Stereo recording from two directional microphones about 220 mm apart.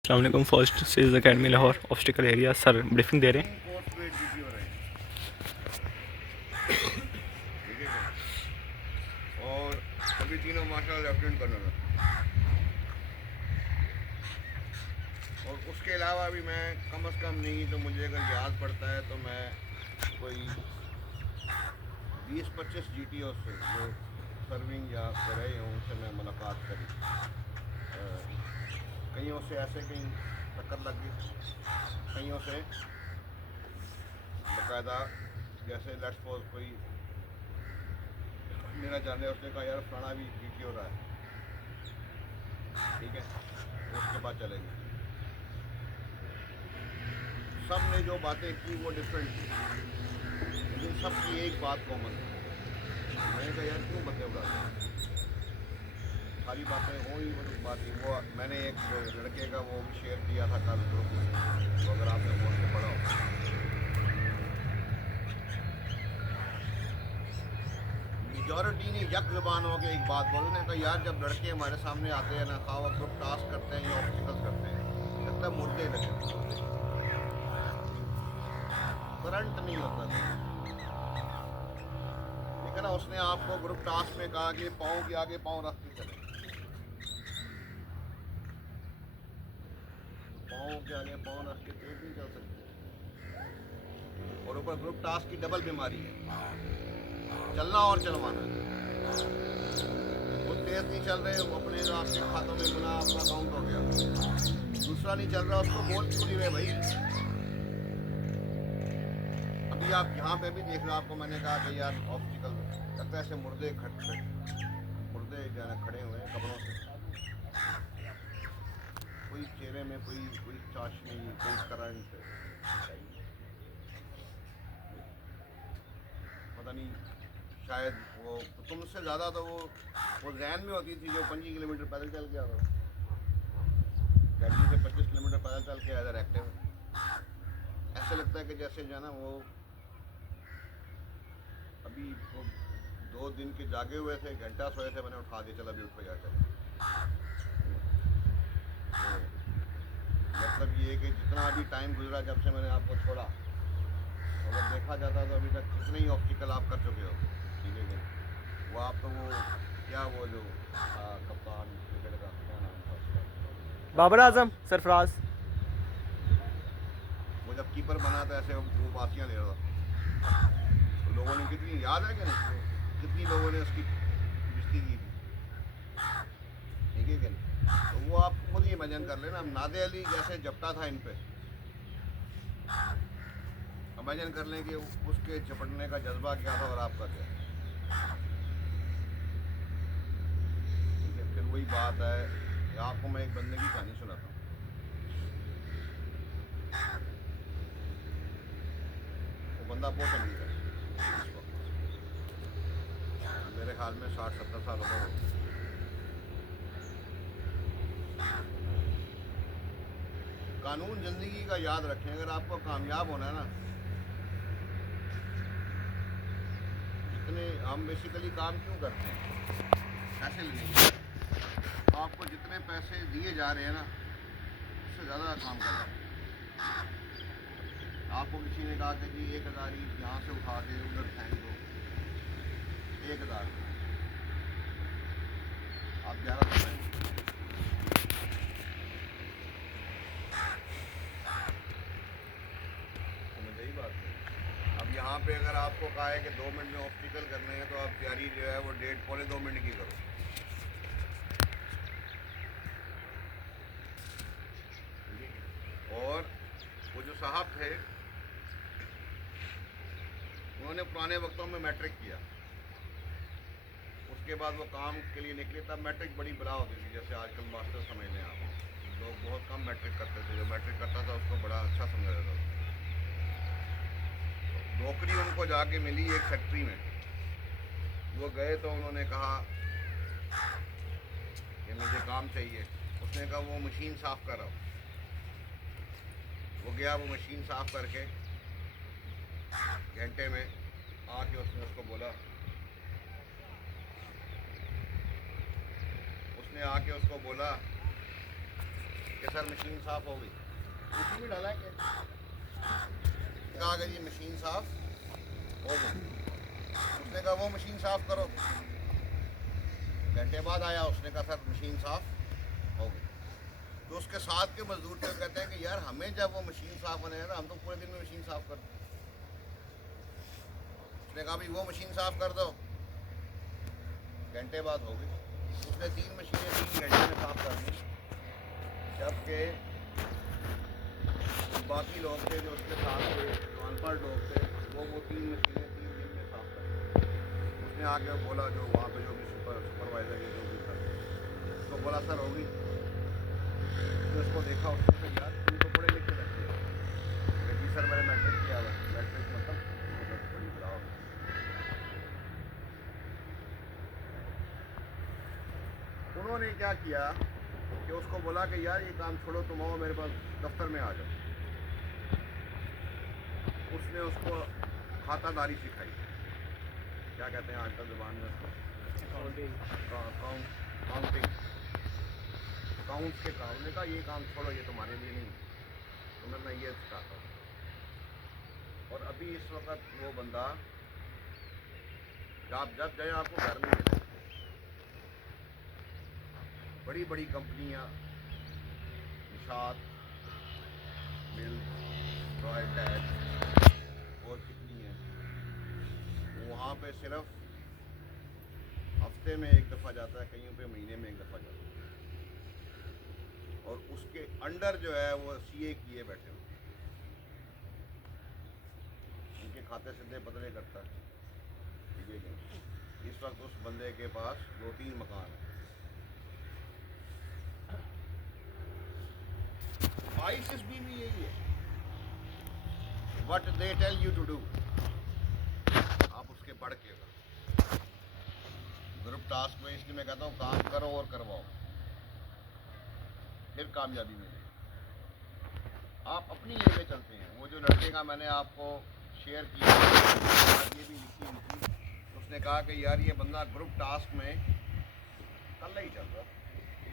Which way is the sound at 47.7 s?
5° right (ahead or behind).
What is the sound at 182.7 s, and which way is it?
Crow, 25° left (ahead or behind).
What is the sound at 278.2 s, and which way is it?
Speech, 5° right (ahead or behind).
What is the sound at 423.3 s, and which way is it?
Speech, 5° left (ahead or behind).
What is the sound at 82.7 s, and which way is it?
Speech, centre (ahead or behind).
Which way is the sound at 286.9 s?
15° right (ahead or behind).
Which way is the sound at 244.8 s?
10° right (ahead or behind).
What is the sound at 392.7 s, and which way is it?
Speech, 35° right (ahead or behind).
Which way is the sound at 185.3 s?
10° left (ahead or behind).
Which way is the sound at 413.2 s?
5° left (ahead or behind).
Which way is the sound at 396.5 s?
Centre (ahead or behind).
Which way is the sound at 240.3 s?
30° left (ahead or behind).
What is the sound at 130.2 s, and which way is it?
Speech, 10° right (ahead or behind).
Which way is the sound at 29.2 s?
10° right (ahead or behind).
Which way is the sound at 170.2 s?
25° left (ahead or behind).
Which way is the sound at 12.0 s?
30° left (ahead or behind).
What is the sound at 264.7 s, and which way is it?
Speech, 10° right (ahead or behind).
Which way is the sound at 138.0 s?
5° right (ahead or behind).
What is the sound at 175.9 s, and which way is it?
Crow, 25° left (ahead or behind).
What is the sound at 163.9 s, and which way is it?
A man's voice, 10° right (ahead or behind).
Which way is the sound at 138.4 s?
5° right (ahead or behind).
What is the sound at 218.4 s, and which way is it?
A man's voice, 5° right (ahead or behind).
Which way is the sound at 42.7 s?
25° left (ahead or behind).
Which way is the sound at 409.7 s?
5° left (ahead or behind).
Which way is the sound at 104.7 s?
5° right (ahead or behind).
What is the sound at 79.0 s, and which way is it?
Speech, centre (ahead or behind).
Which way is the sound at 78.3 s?
5° left (ahead or behind).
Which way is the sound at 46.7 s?
40° right (ahead or behind).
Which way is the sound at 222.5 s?
5° right (ahead or behind).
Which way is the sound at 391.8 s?
35° right (ahead or behind).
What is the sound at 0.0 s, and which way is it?
Speech, centre (ahead or behind).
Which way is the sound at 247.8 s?
15° right (ahead or behind).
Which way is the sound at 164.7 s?
10° right (ahead or behind).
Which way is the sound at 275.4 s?
10° right (ahead or behind).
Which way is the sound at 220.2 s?
10° right (ahead or behind).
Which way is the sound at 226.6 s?
20° left (ahead or behind).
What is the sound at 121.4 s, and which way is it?
A man's voice, 25° left (ahead or behind).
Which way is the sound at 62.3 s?
50° right (ahead or behind).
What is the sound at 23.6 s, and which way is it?
Chicken, 25° left (ahead or behind).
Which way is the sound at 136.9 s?
25° left (ahead or behind).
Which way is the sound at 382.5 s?
5° right (ahead or behind).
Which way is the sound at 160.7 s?
25° left (ahead or behind).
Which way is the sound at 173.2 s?
25° left (ahead or behind).